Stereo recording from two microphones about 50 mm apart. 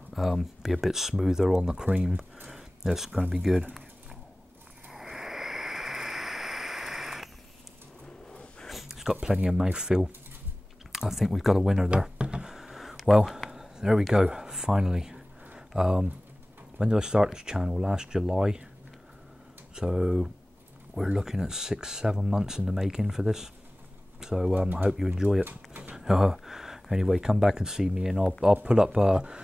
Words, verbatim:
um, be a bit smoother on the cream. That's going to be good. It's got plenty of mouthfeel. I think we've got a winner there. Well, there we go, finally. Um, when did I start this channel? Last July. So we're looking at six, seven months in the making for this. So um, I hope you enjoy it. Uh, anyway, come back and see me, and I'll, I'll put up uh,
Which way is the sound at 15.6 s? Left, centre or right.
Centre.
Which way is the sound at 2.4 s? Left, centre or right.
Centre.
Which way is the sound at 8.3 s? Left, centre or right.
Centre.